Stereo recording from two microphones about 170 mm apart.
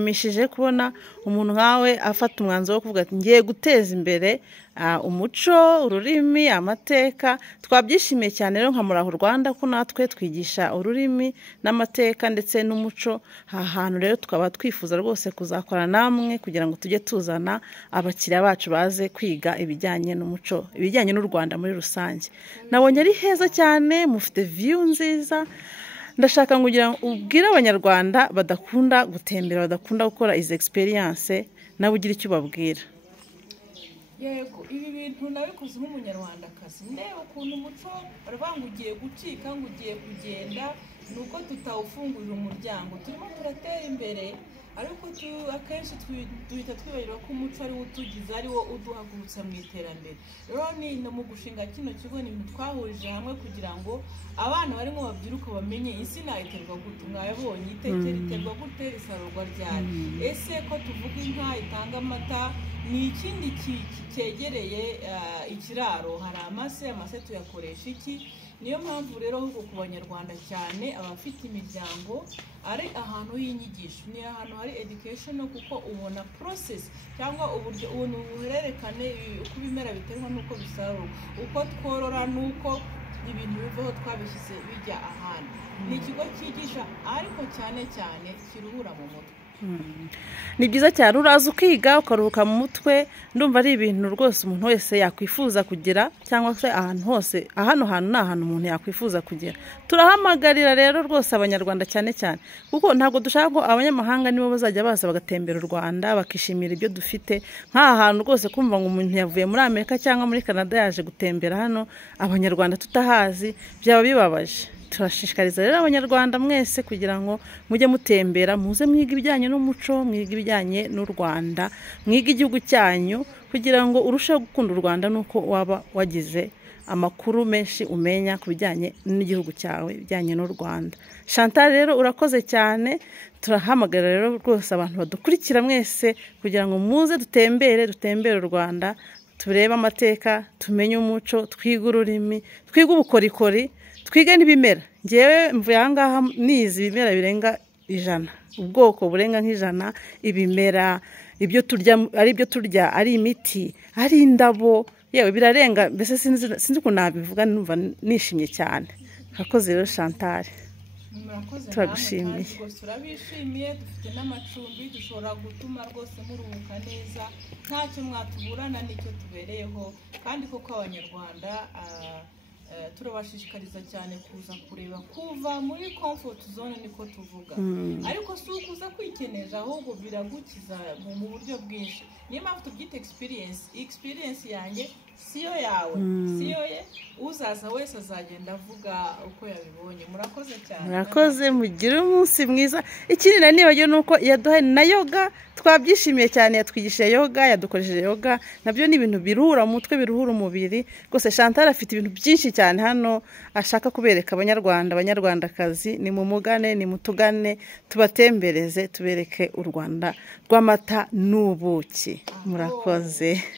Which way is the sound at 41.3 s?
20° right (ahead or behind).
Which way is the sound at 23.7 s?
10° right (ahead or behind).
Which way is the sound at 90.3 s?
15° right (ahead or behind).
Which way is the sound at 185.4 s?
20° right (ahead or behind).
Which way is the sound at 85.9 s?
55° right (ahead or behind).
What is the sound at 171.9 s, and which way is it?
Speech, 35° right (ahead or behind).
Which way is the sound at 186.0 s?
5° right (ahead or behind).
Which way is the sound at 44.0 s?
55° right (ahead or behind).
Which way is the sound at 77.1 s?
20° right (ahead or behind).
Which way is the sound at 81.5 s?
55° right (ahead or behind).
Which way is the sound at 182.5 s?
60° right (ahead or behind).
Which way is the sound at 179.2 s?
20° right (ahead or behind).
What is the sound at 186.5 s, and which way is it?
Speech, 20° right (ahead or behind).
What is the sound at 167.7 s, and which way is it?
Speech, 20° right (ahead or behind).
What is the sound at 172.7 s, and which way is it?
Speech, 20° right (ahead or behind).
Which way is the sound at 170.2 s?
20° right (ahead or behind).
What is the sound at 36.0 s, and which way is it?
Speech, 20° right (ahead or behind).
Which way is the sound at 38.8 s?
55° right (ahead or behind).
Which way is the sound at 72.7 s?
20° right (ahead or behind).